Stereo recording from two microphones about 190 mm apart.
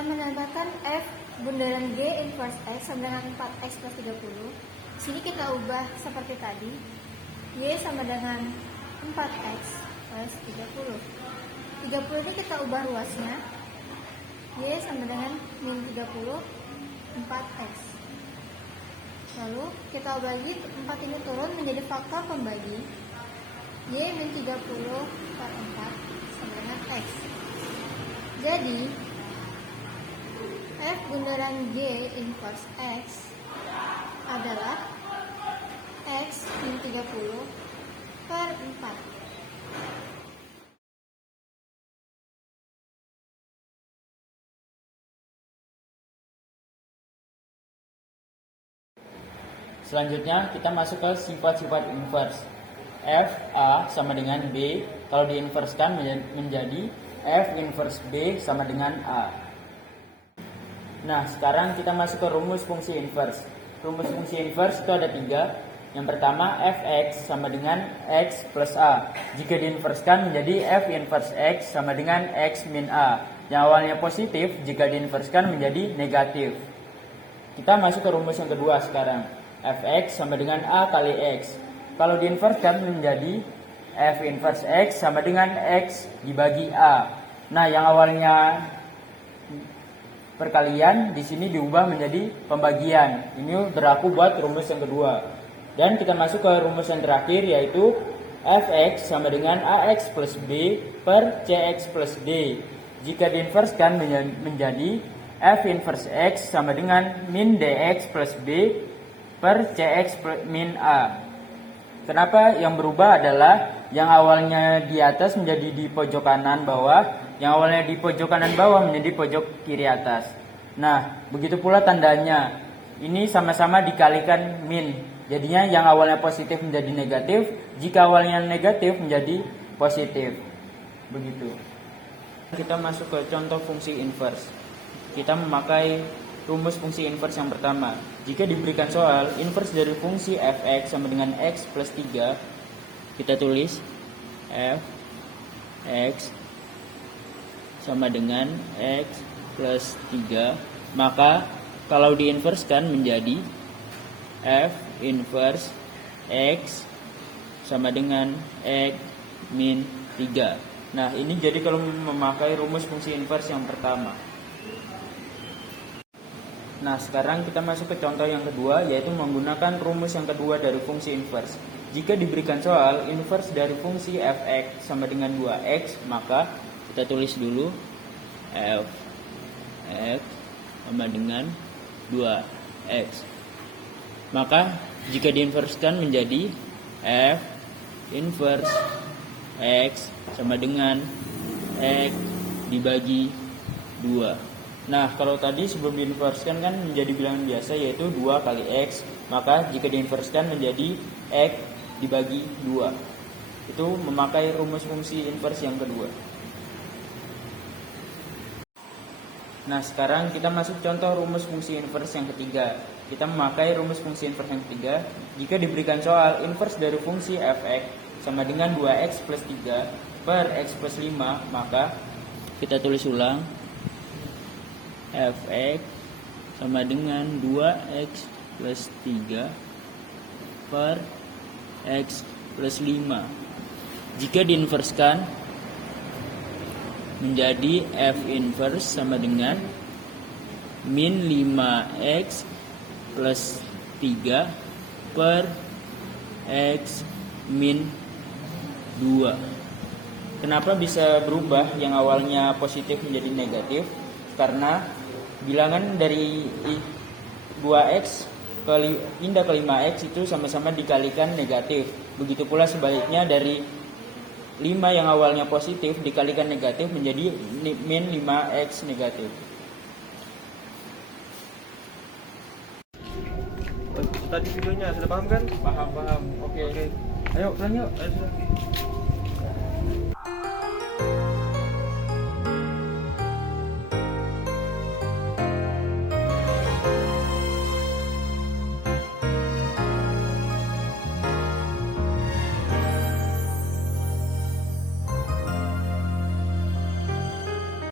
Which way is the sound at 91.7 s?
5° left (ahead or behind).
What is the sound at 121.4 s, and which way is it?
A man's voice, 5° left (ahead or behind).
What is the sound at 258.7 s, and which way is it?
Speech, 25° right (ahead or behind).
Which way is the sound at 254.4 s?
20° right (ahead or behind).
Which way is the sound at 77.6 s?
20° left (ahead or behind).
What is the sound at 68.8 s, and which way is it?
Speech, 15° left (ahead or behind).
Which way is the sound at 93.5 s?
20° left (ahead or behind).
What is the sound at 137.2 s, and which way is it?
Speech, 20° right (ahead or behind).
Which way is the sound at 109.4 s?
Centre (ahead or behind).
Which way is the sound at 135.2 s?
20° right (ahead or behind).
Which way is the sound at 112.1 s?
Centre (ahead or behind).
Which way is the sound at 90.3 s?
15° left (ahead or behind).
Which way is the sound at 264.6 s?
25° right (ahead or behind).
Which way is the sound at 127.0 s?
Centre (ahead or behind).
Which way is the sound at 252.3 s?
25° right (ahead or behind).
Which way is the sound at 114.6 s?
15° left (ahead or behind).